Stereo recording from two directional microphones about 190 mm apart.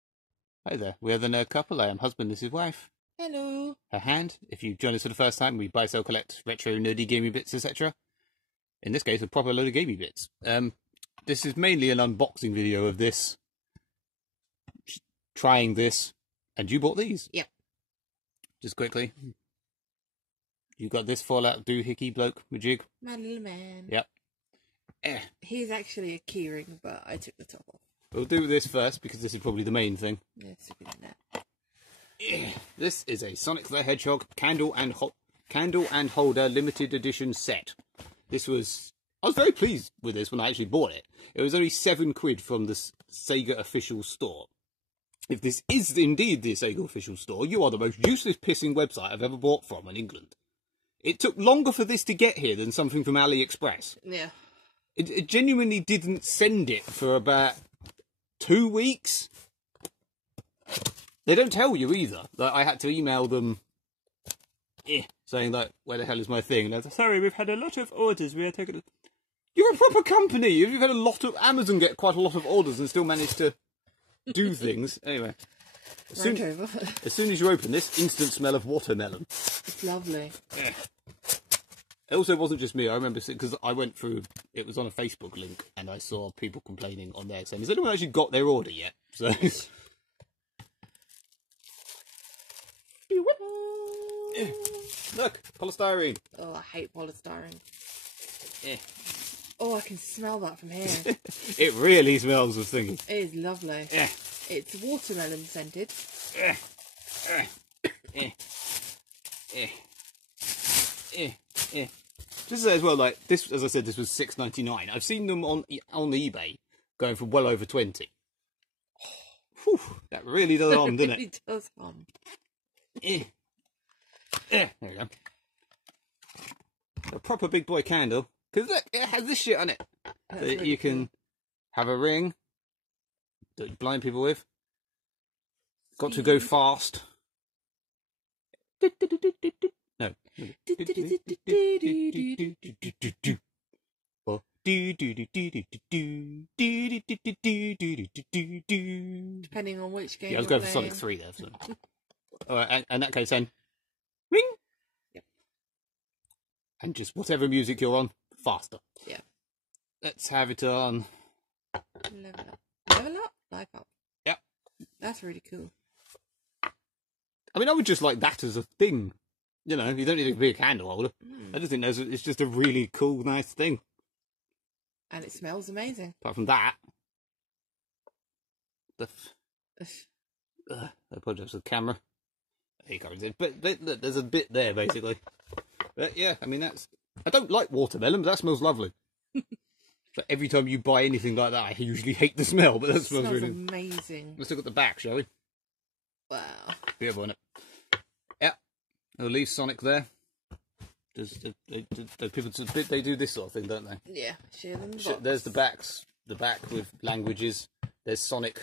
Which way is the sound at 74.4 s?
35° left (ahead or behind).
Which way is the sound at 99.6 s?
45° right (ahead or behind).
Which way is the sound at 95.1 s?
35° left (ahead or behind).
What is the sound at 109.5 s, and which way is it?
Speech, 30° left (ahead or behind).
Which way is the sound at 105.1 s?
50° right (ahead or behind).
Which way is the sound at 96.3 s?
50° right (ahead or behind).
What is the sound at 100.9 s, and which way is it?
Speech, 35° left (ahead or behind).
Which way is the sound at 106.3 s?
40° left (ahead or behind).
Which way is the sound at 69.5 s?
40° left (ahead or behind).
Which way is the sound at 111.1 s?
35° left (ahead or behind).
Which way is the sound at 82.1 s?
30° left (ahead or behind).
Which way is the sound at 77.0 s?
25° left (ahead or behind).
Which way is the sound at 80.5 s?
30° left (ahead or behind).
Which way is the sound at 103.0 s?
50° right (ahead or behind).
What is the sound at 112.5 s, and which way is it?
Speech, 35° left (ahead or behind).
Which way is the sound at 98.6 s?
35° left (ahead or behind).